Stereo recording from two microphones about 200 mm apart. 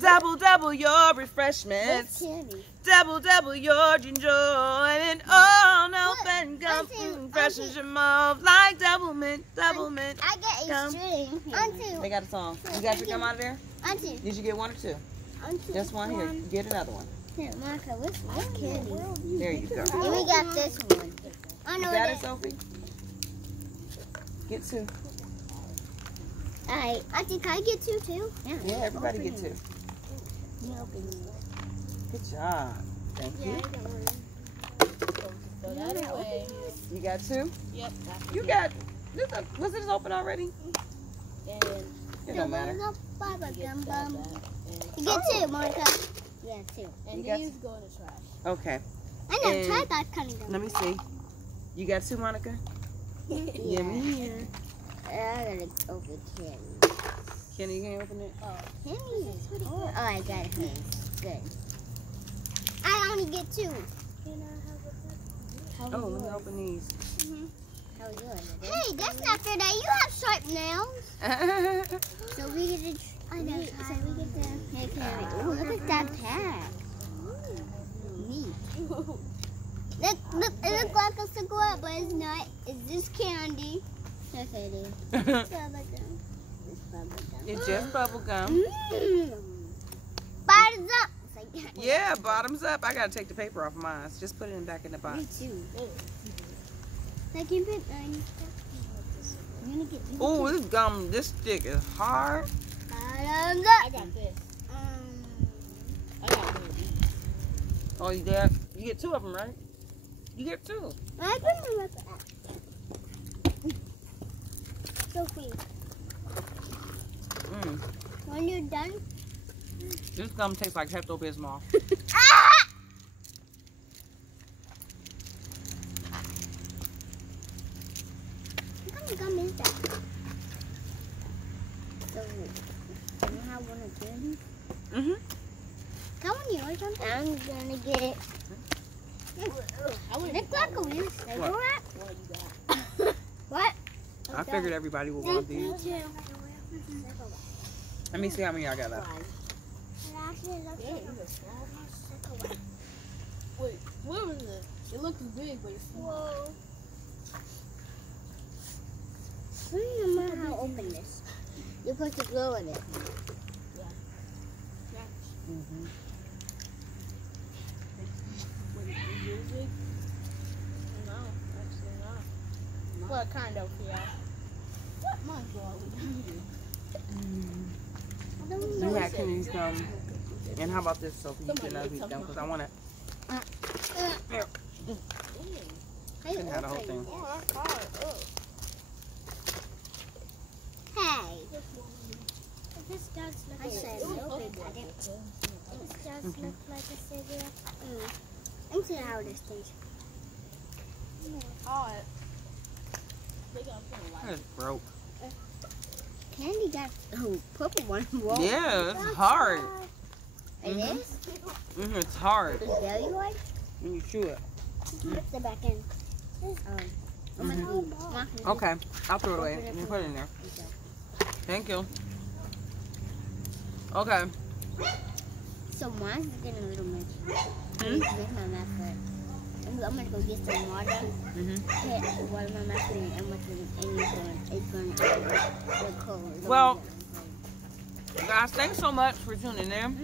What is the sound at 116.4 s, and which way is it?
Horse, 15° left (ahead or behind).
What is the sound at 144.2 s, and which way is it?
A child's voice, centre (ahead or behind).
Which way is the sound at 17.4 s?
10° right (ahead or behind).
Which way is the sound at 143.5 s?
10° left (ahead or behind).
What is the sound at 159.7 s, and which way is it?
Speech, 5° left (ahead or behind).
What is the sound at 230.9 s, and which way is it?
Dog, 35° right (ahead or behind).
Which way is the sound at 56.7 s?
15° left (ahead or behind).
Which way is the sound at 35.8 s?
15° right (ahead or behind).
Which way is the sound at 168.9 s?
30° left (ahead or behind).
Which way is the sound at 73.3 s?
5° left (ahead or behind).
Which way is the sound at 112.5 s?
35° right (ahead or behind).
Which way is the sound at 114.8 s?
40° right (ahead or behind).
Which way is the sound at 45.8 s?
15° left (ahead or behind).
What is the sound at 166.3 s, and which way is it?
Squish, 20° right (ahead or behind).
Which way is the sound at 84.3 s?
10° right (ahead or behind).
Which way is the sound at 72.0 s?
10° right (ahead or behind).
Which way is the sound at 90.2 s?
5° left (ahead or behind).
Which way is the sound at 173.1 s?
15° right (ahead or behind).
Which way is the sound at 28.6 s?
15° left (ahead or behind).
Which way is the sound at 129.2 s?
10° left (ahead or behind).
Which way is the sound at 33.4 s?
20° right (ahead or behind).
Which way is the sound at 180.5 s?
10° left (ahead or behind).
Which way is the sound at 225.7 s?
10° right (ahead or behind).